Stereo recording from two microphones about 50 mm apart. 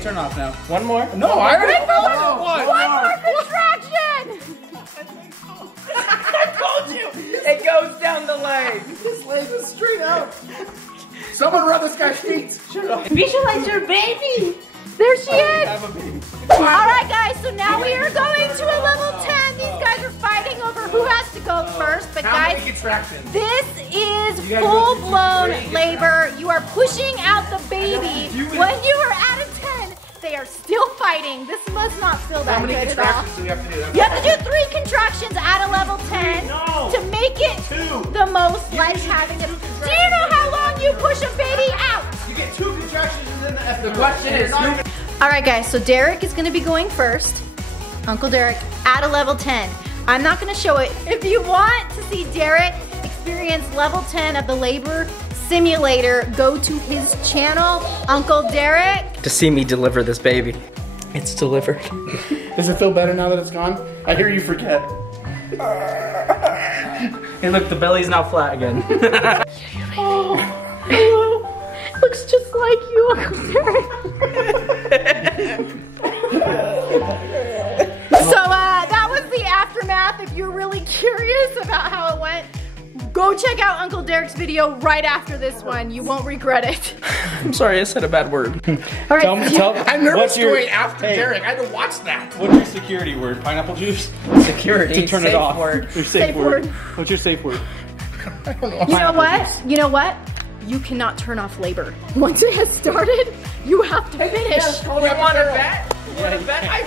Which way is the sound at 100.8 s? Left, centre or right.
Centre.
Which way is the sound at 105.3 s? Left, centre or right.
Left.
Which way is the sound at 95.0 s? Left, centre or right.
Right.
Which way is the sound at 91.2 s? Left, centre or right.
Centre.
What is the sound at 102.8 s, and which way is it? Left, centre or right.
Speech, right.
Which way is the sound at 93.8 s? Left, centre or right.
Left.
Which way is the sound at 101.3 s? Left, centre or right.
Centre.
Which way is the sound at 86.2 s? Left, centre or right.
Centre.